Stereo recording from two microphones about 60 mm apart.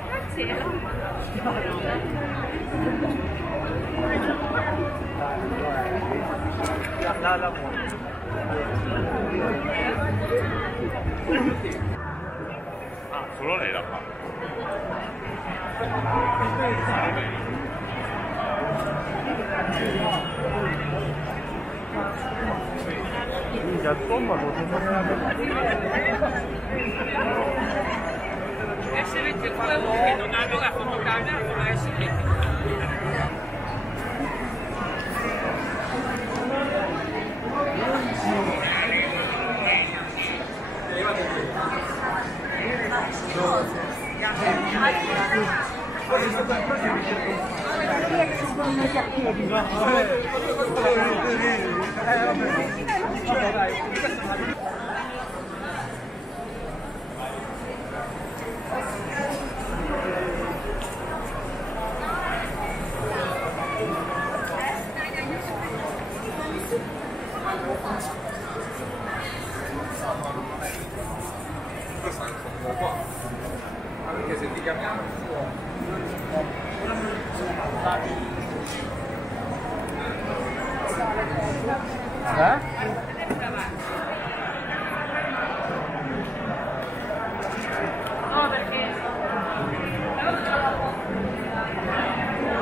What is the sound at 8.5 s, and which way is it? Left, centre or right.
Speech, centre.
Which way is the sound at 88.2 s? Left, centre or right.
Left.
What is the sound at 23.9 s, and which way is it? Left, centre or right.
Speech, left.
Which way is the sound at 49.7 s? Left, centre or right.
Left.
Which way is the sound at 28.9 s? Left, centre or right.
Centre.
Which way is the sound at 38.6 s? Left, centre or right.
Left.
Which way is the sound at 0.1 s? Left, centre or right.
Left.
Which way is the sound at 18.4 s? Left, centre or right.
Left.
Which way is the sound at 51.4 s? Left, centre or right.
Left.